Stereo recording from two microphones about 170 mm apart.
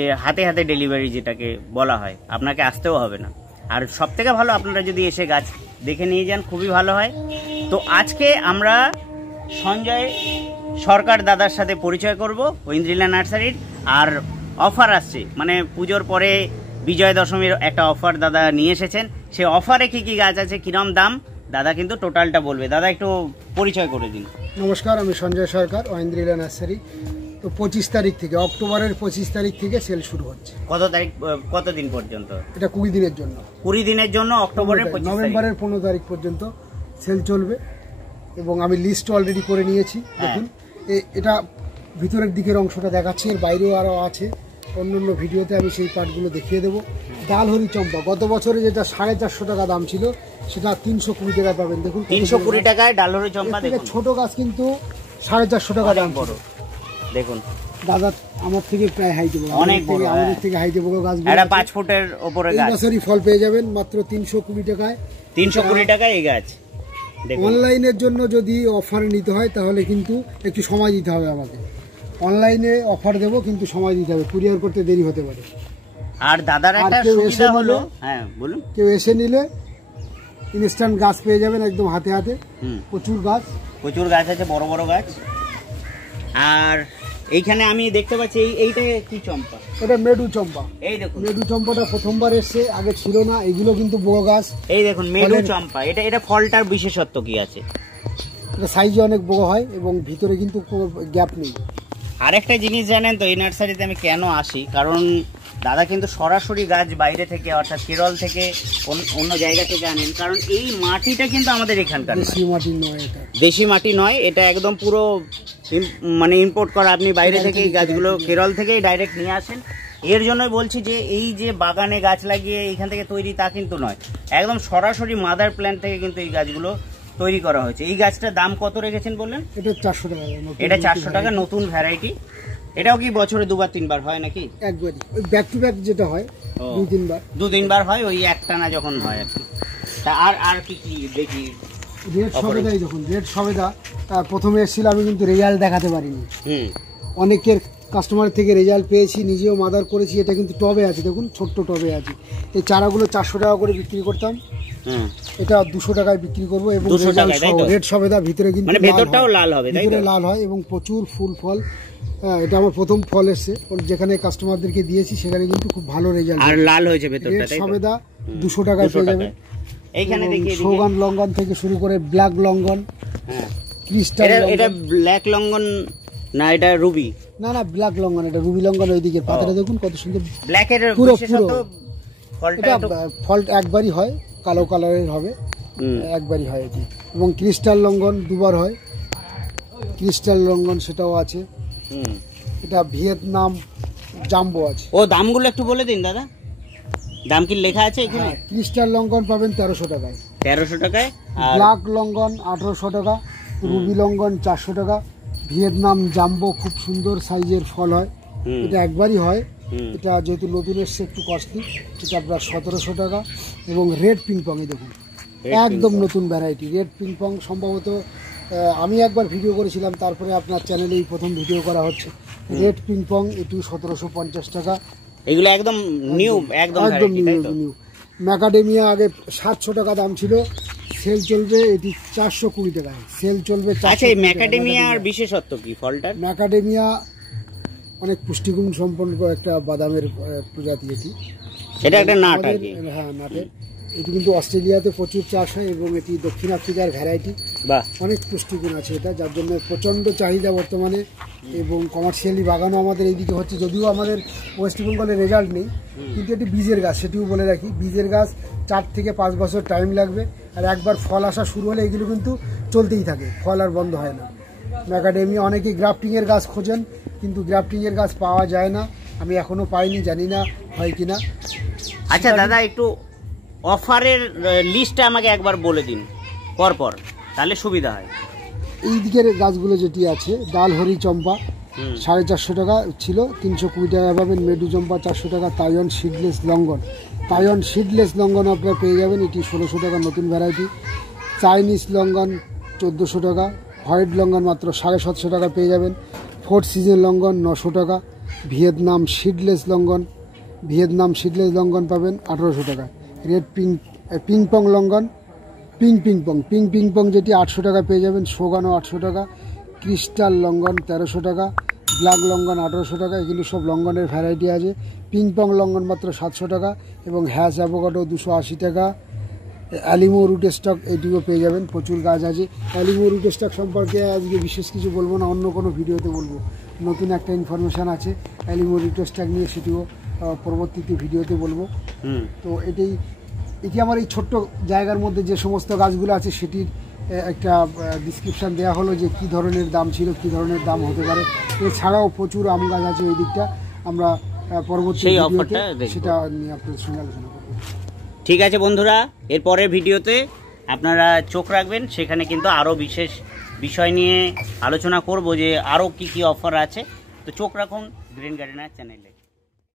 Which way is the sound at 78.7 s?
25° right (ahead or behind).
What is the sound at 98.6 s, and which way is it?
Speech, 35° right (ahead or behind).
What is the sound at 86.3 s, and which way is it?
Speech, 80° left.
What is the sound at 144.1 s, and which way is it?
Speech, 5° left (ahead or behind).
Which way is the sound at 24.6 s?
Centre (ahead or behind).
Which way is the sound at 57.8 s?
45° right (ahead or behind).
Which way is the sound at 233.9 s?
40° left (ahead or behind).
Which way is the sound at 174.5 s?
35° left (ahead or behind).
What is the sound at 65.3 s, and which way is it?
Speech, 45° right (ahead or behind).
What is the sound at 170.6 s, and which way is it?
Speech, 15° left (ahead or behind).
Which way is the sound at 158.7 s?
50° right (ahead or behind).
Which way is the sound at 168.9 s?
45° right (ahead or behind).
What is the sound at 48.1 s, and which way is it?
Speech, 20° right (ahead or behind).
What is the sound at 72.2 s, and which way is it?
Speech, 60° right (ahead or behind).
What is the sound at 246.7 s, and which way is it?
Speech, 45° right (ahead or behind).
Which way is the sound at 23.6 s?
30° right (ahead or behind).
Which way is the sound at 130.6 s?
10° right (ahead or behind).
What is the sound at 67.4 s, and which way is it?
Speech, 75° right (ahead or behind).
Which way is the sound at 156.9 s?
30° right (ahead or behind).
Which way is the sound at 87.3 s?
60° left (ahead or behind).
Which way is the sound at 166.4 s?
65° right (ahead or behind).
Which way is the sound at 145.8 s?
15° left (ahead or behind).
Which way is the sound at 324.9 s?
20° right (ahead or behind).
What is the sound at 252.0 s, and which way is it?
Speech, 50° right (ahead or behind).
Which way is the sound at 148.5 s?
45° left (ahead or behind).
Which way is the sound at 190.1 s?
45° right (ahead or behind).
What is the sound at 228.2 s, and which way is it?
Speech, 25° right (ahead or behind).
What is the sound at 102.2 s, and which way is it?
Speech, 35° right (ahead or behind).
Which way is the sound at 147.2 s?
35° left (ahead or behind).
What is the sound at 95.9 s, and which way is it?
Speech, 15° right (ahead or behind).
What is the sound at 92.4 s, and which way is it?
Speech, 40° right (ahead or behind).